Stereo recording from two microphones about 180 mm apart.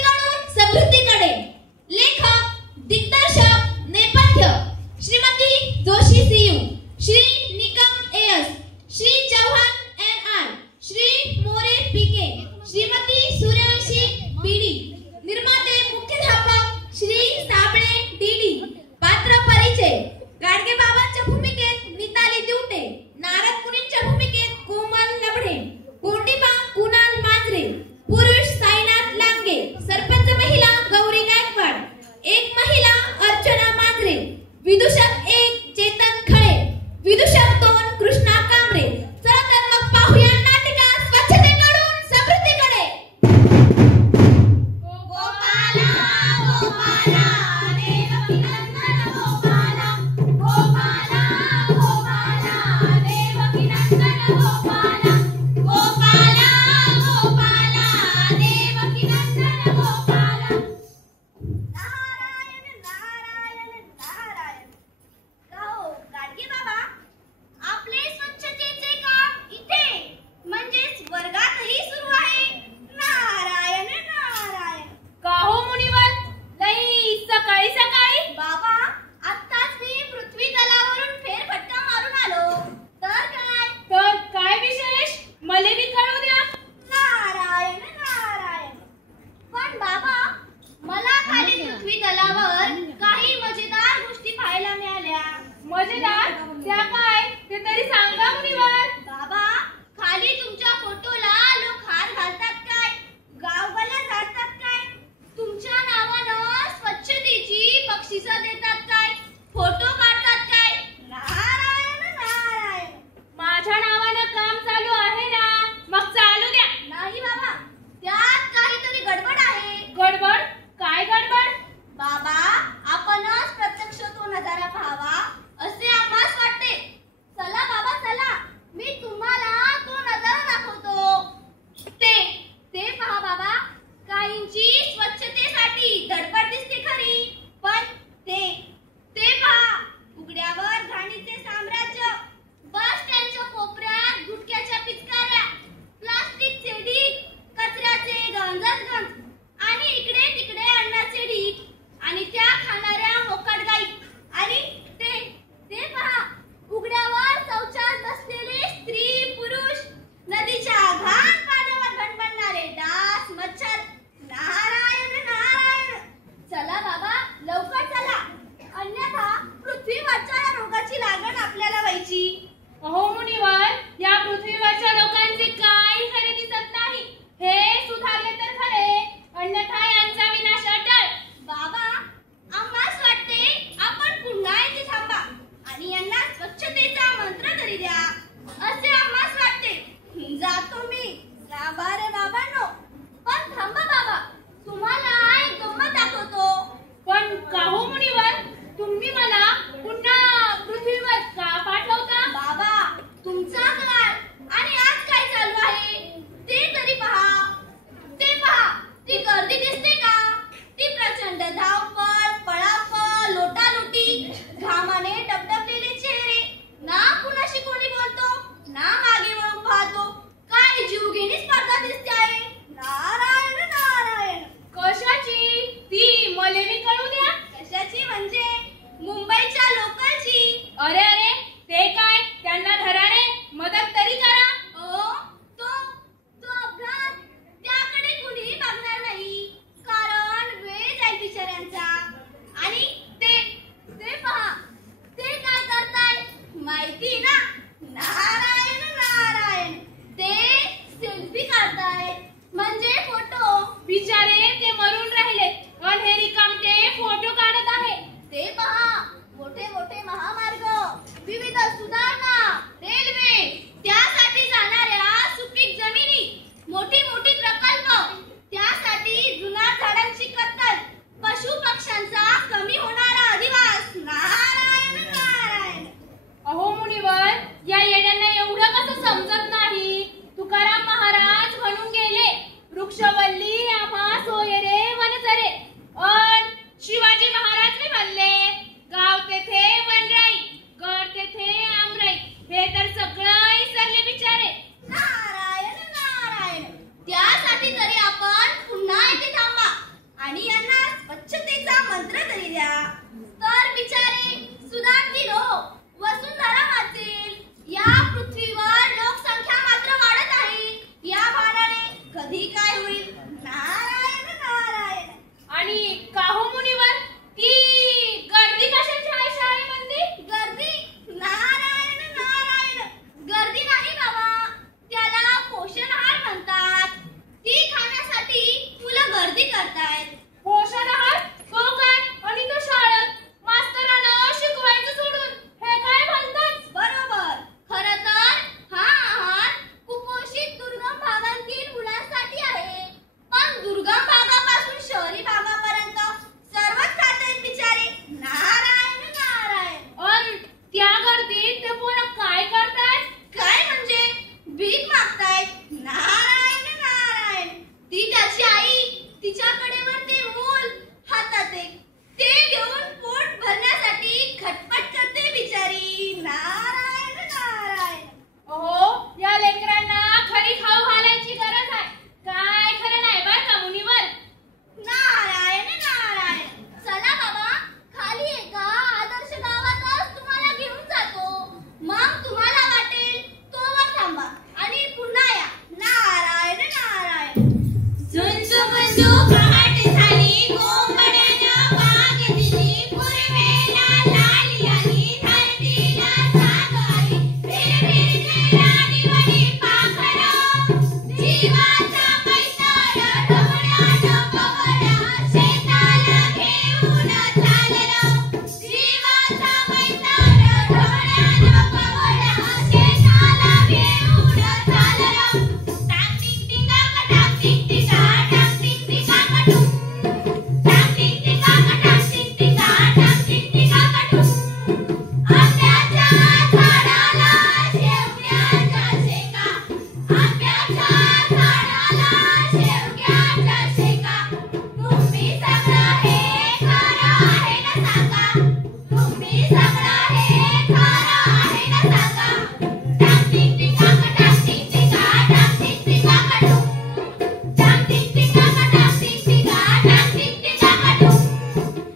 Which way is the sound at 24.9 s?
50° left (ahead or behind).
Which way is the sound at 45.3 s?
55° left (ahead or behind).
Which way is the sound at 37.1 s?
45° left (ahead or behind).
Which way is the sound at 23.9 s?
50° left (ahead or behind).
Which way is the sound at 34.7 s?
45° left (ahead or behind).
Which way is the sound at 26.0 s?
45° left (ahead or behind).